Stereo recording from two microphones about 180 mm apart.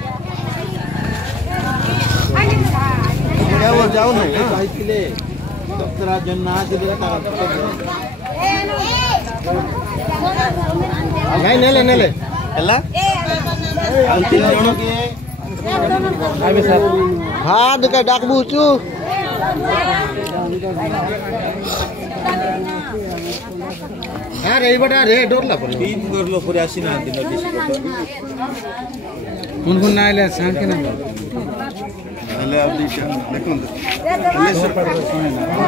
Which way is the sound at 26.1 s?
45° right (ahead or behind).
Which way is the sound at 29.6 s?
70° left (ahead or behind).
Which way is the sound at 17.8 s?
40° left (ahead or behind).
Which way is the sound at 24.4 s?
70° left (ahead or behind).